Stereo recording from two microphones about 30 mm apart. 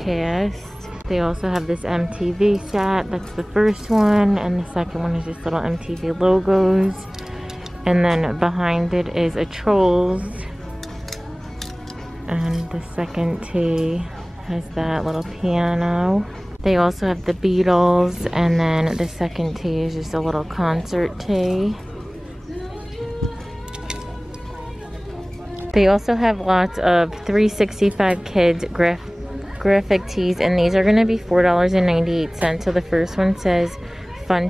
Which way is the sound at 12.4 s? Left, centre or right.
Centre.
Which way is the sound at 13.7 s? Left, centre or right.
Centre.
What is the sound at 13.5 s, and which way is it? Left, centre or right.
Speech, right.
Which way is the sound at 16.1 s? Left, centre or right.
Centre.